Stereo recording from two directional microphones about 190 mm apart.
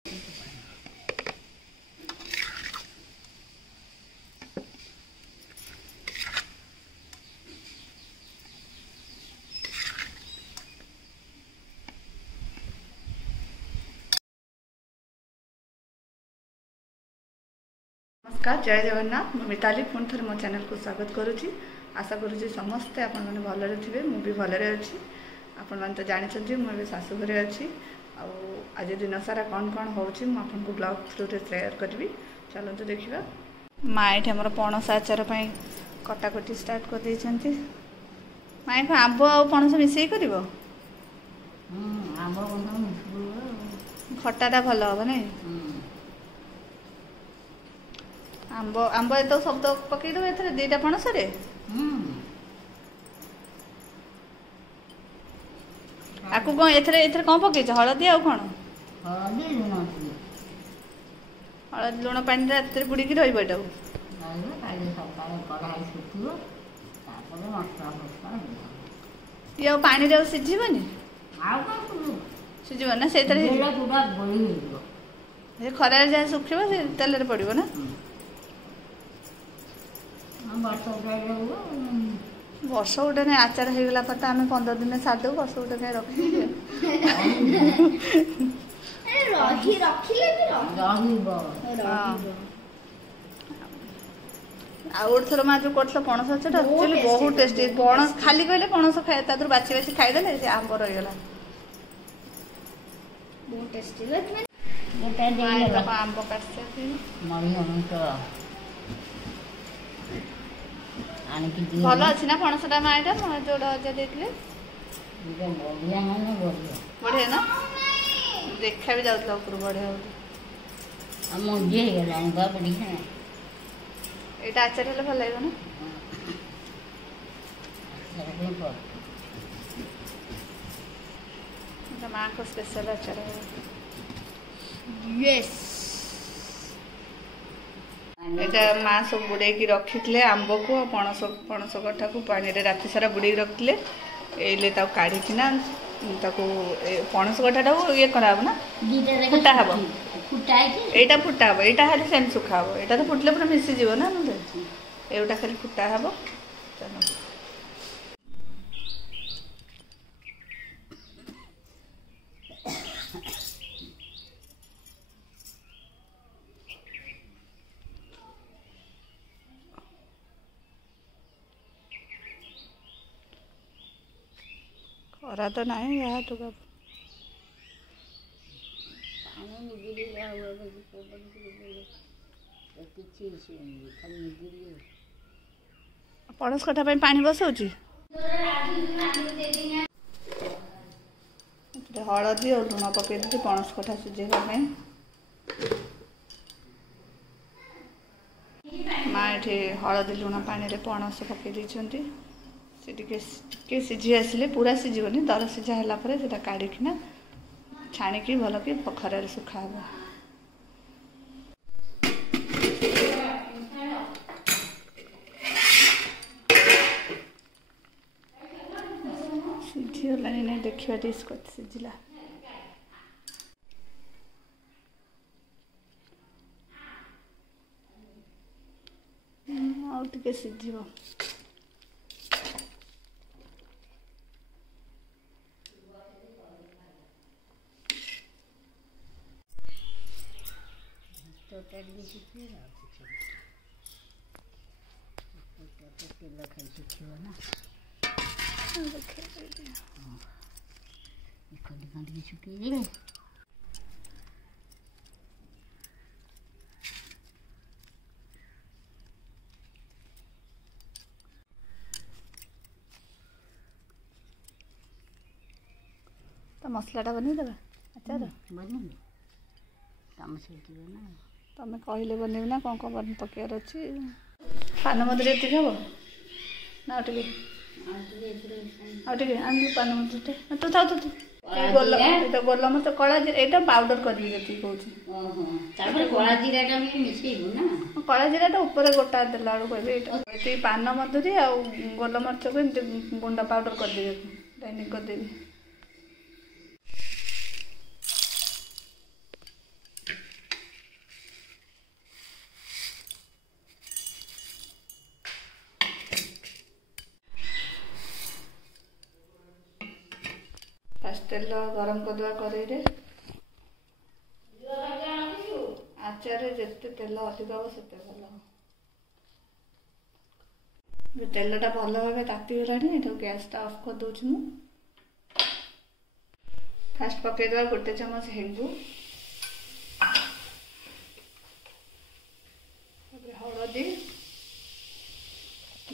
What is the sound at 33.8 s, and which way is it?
A woman's voice, centre (ahead or behind).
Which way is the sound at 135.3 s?
50° right (ahead or behind).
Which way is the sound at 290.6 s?
Centre (ahead or behind).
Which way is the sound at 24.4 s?
Centre (ahead or behind).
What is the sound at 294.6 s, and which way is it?
A woman's voice, 5° left (ahead or behind).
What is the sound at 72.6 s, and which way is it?
A woman's voice, 5° left (ahead or behind).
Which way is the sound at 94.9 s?
10° left (ahead or behind).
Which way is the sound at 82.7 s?
5° left (ahead or behind).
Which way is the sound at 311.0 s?
45° right (ahead or behind).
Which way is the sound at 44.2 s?
5° left (ahead or behind).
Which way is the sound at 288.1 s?
10° left (ahead or behind).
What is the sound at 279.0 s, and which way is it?
A woman's voice, 5° left (ahead or behind).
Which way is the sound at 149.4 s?
5° right (ahead or behind).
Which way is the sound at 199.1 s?
Centre (ahead or behind).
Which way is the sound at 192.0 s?
Centre (ahead or behind).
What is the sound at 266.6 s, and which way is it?
A woman's voice, 10° left (ahead or behind).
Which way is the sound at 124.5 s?
5° left (ahead or behind).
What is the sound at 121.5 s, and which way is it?
A woman's voice, centre (ahead or behind).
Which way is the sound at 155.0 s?
Centre (ahead or behind).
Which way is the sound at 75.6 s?
5° left (ahead or behind).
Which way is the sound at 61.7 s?
Centre (ahead or behind).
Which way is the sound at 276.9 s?
5° left (ahead or behind).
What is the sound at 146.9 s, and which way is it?
A woman's voice, centre (ahead or behind).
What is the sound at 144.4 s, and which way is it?
A woman's voice, centre (ahead or behind).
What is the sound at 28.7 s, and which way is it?
A woman's voice, centre (ahead or behind).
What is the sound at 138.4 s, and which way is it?
A woman's voice, centre (ahead or behind).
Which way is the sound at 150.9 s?
Centre (ahead or behind).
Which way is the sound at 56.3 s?
Centre (ahead or behind).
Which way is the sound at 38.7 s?
5° left (ahead or behind).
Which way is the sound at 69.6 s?
5° left (ahead or behind).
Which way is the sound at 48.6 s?
Centre (ahead or behind).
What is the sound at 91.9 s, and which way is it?
A woman's voice, 10° left (ahead or behind).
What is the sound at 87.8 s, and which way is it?
A woman's voice, 5° left (ahead or behind).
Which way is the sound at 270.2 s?
10° right (ahead or behind).